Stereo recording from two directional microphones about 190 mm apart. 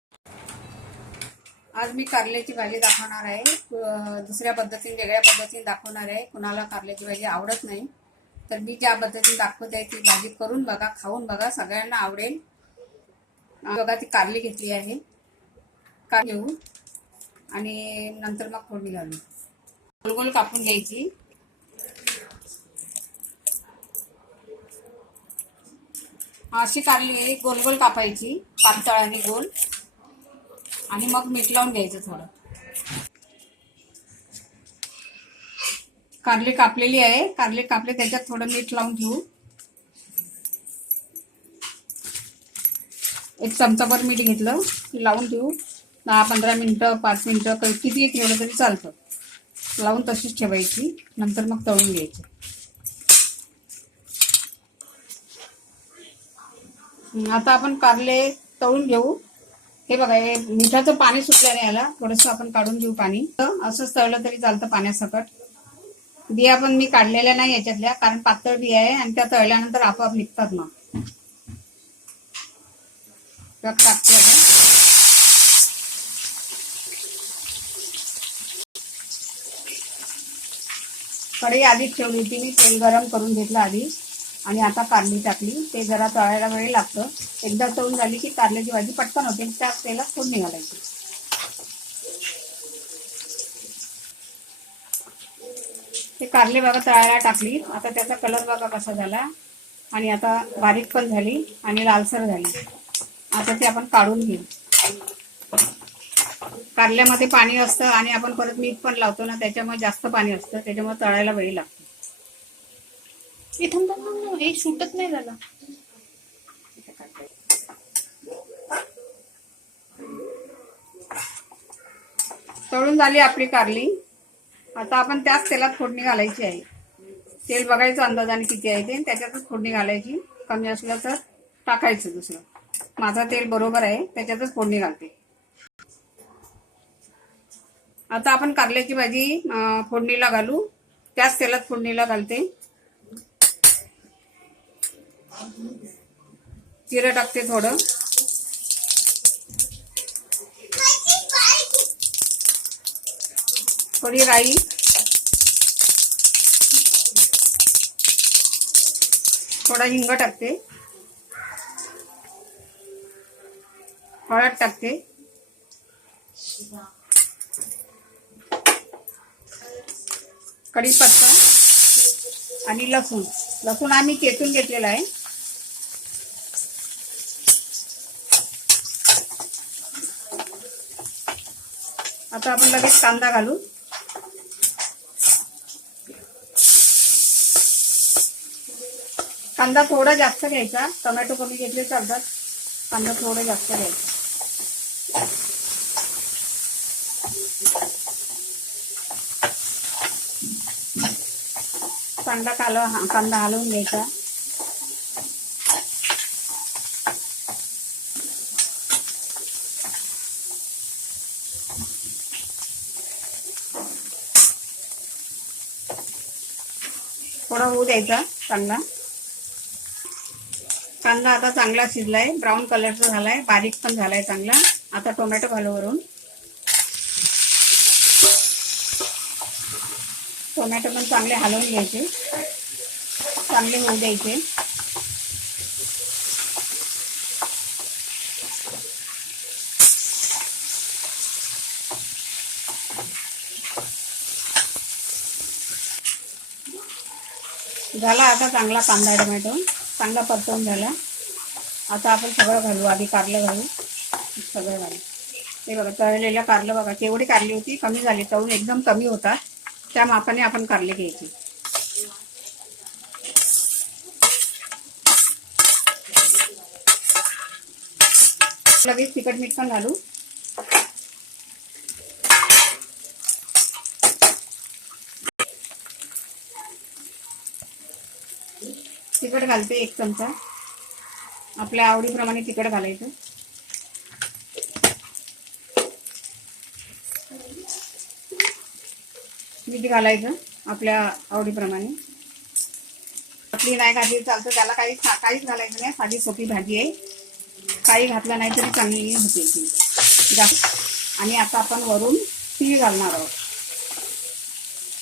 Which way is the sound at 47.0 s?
25° right (ahead or behind).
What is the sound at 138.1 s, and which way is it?
A woman's voice, 10° right (ahead or behind).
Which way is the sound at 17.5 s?
15° left (ahead or behind).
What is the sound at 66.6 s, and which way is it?
Speech, 45° left (ahead or behind).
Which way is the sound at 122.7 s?
10° left (ahead or behind).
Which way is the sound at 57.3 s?
35° left (ahead or behind).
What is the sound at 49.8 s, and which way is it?
Speech, 20° right (ahead or behind).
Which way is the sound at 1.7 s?
15° left (ahead or behind).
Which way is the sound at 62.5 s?
45° left (ahead or behind).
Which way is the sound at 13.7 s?
15° left (ahead or behind).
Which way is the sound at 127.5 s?
5° left (ahead or behind).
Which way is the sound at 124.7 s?
10° left (ahead or behind).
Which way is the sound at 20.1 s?
30° left (ahead or behind).